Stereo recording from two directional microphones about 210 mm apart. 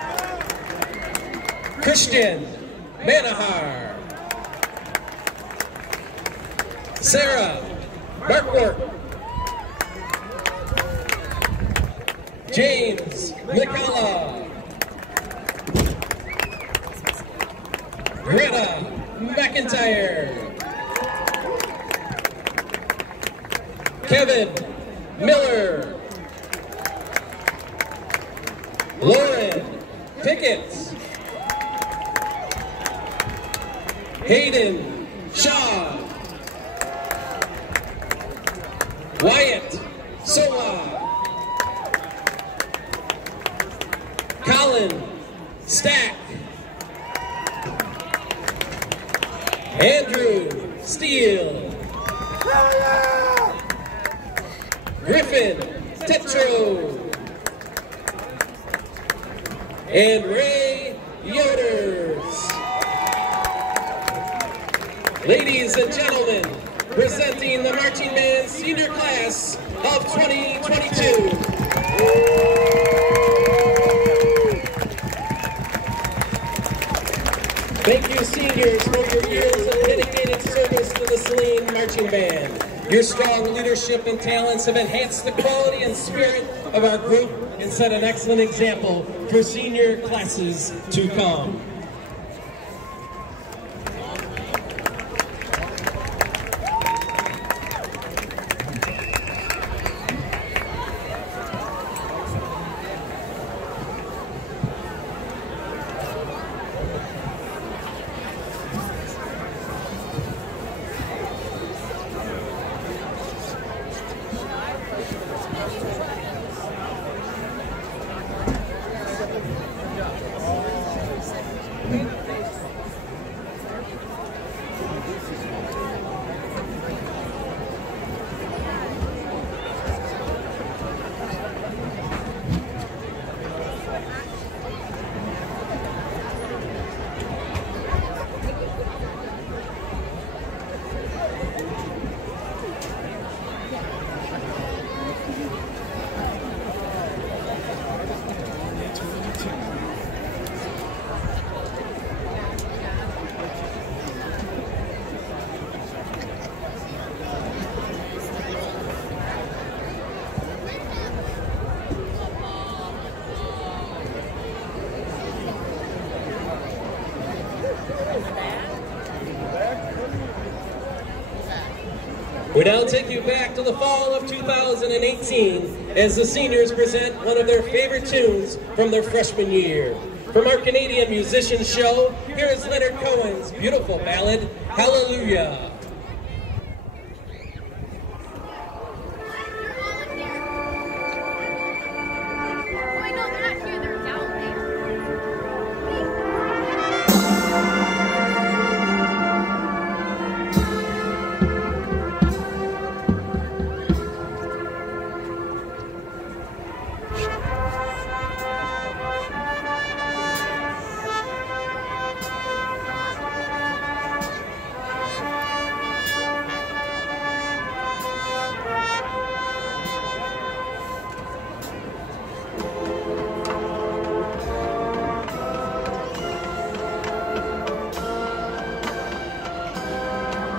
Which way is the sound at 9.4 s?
40° left (ahead or behind).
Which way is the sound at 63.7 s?
55° left (ahead or behind).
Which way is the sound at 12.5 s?
50° right (ahead or behind).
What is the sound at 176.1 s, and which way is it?
A man's voice, 50° right (ahead or behind).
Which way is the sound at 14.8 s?
45° left (ahead or behind).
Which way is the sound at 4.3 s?
45° left (ahead or behind).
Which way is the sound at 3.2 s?
50° left (ahead or behind).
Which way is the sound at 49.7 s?
50° left (ahead or behind).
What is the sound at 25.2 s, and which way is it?
A man's voice, 50° left (ahead or behind).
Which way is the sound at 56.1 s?
50° left (ahead or behind).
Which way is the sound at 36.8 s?
55° left (ahead or behind).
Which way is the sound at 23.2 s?
35° left (ahead or behind).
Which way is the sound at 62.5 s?
55° left (ahead or behind).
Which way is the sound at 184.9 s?
50° right (ahead or behind).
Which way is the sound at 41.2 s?
55° left (ahead or behind).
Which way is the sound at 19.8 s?
50° left (ahead or behind).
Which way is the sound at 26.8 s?
50° left (ahead or behind).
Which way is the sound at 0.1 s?
40° left (ahead or behind).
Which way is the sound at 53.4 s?
50° left (ahead or behind).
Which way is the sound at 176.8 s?
50° left (ahead or behind).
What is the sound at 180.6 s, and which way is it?
A man's voice, 45° right (ahead or behind).